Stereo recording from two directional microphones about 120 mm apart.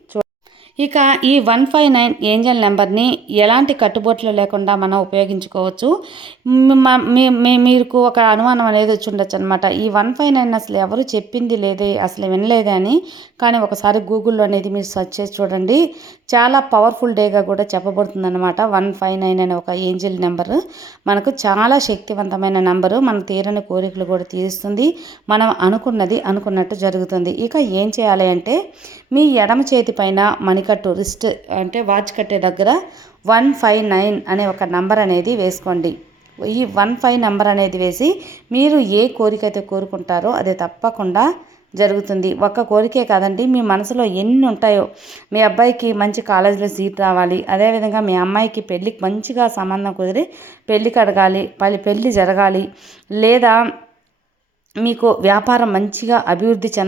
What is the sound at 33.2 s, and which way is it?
A woman's voice, 30° right (ahead or behind).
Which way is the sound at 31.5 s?
85° right.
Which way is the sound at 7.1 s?
40° right (ahead or behind).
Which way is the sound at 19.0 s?
25° right (ahead or behind).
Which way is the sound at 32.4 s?
45° right (ahead or behind).